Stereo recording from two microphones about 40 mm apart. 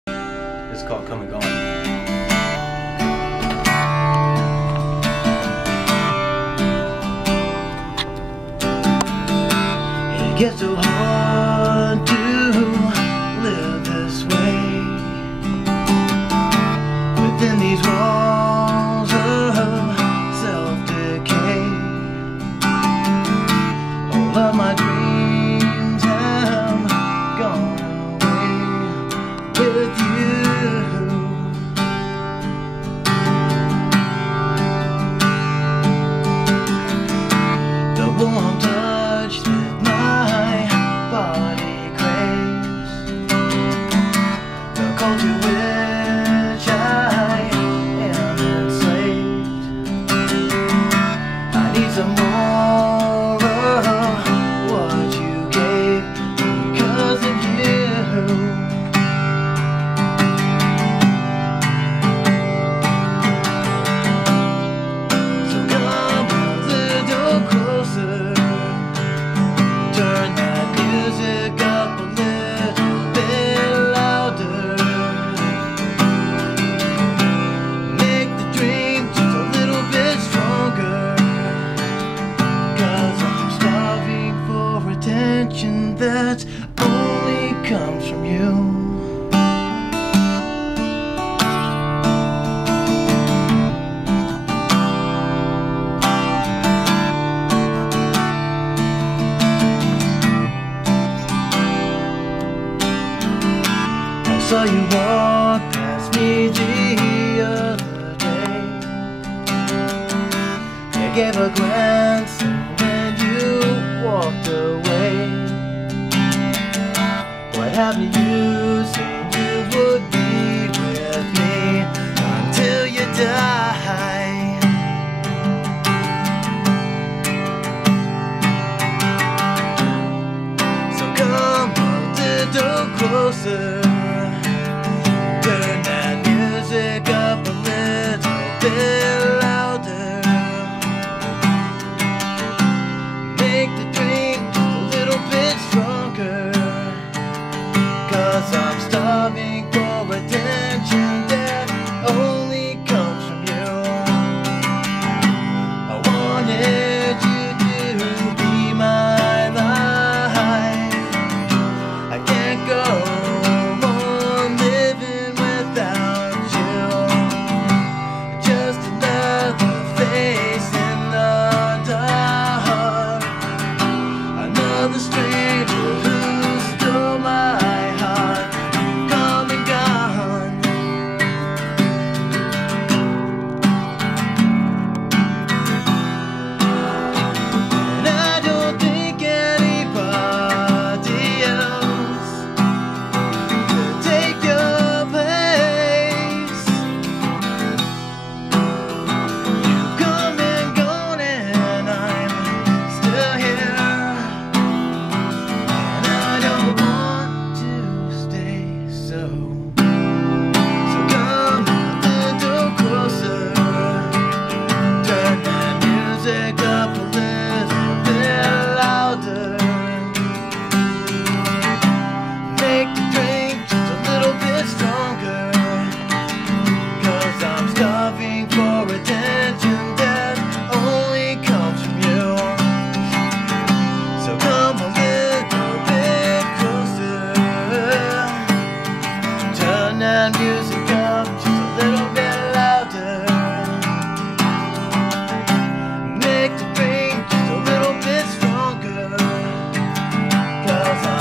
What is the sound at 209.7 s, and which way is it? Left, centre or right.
Music, centre.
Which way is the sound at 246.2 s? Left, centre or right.
Centre.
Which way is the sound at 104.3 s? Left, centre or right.
Centre.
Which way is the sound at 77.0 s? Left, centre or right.
Centre.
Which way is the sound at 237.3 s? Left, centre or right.
Centre.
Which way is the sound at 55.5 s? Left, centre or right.
Centre.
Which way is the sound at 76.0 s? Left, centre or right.
Centre.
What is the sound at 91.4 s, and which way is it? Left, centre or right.
Music, centre.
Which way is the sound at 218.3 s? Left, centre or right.
Centre.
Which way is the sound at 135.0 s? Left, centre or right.
Centre.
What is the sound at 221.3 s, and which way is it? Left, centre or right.
Music, centre.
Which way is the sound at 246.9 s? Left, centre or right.
Centre.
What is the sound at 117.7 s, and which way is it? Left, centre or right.
Music, centre.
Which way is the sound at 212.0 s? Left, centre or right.
Centre.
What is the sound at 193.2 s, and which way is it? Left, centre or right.
Music, centre.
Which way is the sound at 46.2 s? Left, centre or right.
Centre.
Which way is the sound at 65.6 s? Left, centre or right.
Centre.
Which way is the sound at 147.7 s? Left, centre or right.
Centre.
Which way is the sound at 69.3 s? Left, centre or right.
Centre.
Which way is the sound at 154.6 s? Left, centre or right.
Centre.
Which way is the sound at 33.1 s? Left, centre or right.
Centre.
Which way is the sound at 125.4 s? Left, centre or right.
Centre.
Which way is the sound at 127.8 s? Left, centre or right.
Centre.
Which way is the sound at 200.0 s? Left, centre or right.
Centre.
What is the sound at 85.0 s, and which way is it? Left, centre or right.
Music, centre.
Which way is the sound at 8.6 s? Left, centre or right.
Centre.